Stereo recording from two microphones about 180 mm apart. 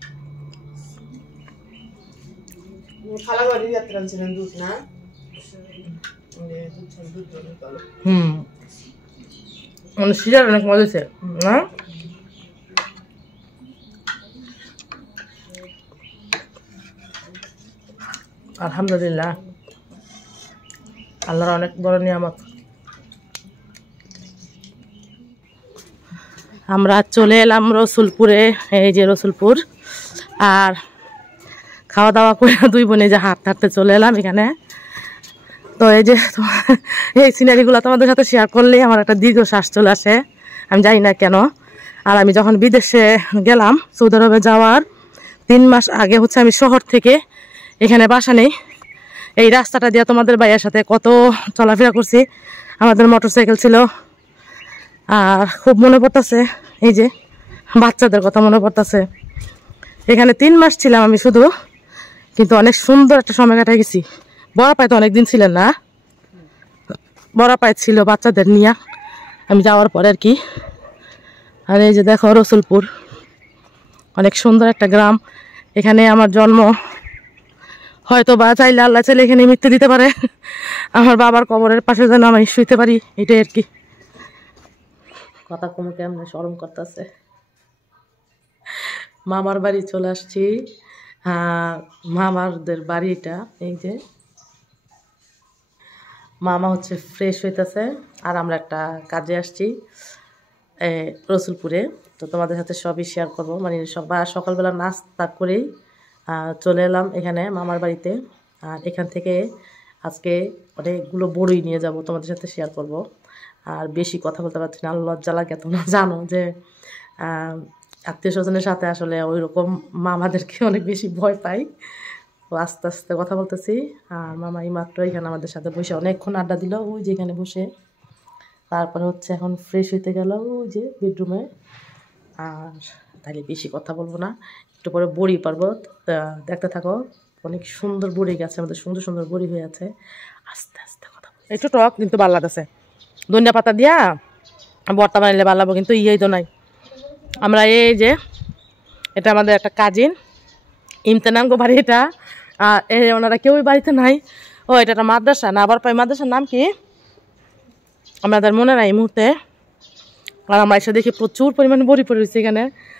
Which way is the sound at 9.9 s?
15° left (ahead or behind).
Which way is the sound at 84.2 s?
15° left (ahead or behind).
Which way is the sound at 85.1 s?
5° left (ahead or behind).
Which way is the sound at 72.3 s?
5° left (ahead or behind).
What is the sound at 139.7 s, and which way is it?
A man's voice, 5° left (ahead or behind).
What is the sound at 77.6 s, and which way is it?
Speech, 25° left (ahead or behind).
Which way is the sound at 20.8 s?
15° left (ahead or behind).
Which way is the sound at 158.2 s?
Centre (ahead or behind).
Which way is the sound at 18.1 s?
15° left (ahead or behind).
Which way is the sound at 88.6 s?
Centre (ahead or behind).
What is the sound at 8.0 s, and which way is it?
Speech, 15° left (ahead or behind).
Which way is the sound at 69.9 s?
30° left (ahead or behind).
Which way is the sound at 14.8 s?
50° left (ahead or behind).